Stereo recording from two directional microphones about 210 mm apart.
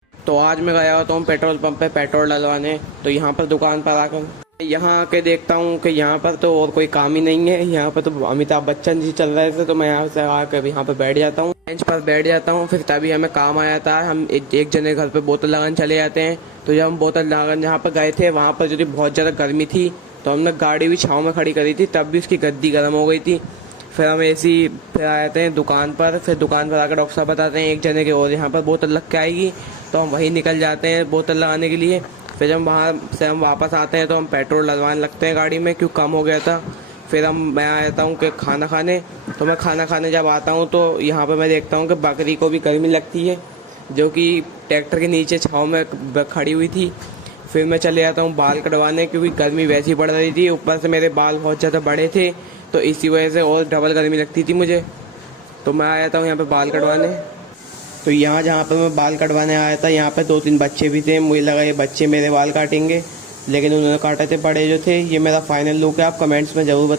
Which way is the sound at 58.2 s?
45° right (ahead or behind).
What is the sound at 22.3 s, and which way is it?
A man's voice, 45° right (ahead or behind).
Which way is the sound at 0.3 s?
50° right (ahead or behind).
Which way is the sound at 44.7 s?
45° right (ahead or behind).